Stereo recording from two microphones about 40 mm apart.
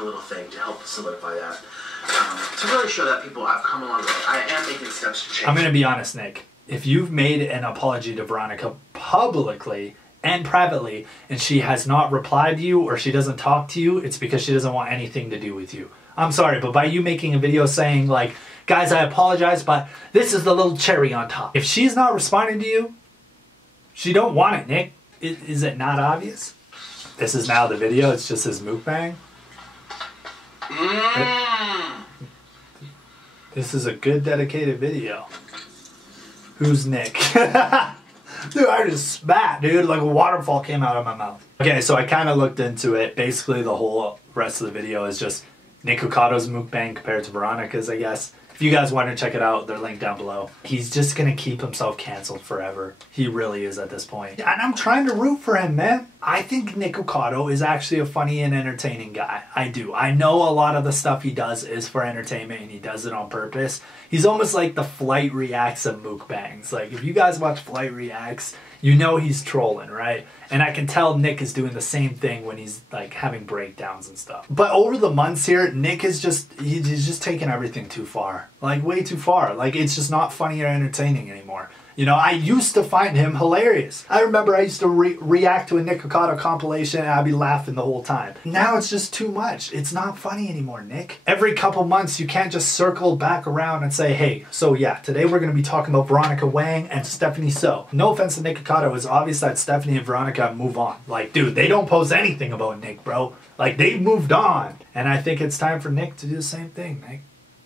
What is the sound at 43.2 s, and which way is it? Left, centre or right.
Speech, centre.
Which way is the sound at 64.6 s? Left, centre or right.
Centre.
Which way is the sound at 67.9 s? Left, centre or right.
Centre.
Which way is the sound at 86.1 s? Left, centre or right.
Centre.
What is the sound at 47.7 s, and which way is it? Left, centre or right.
Speech, centre.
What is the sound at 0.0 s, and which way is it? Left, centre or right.
Speech, centre.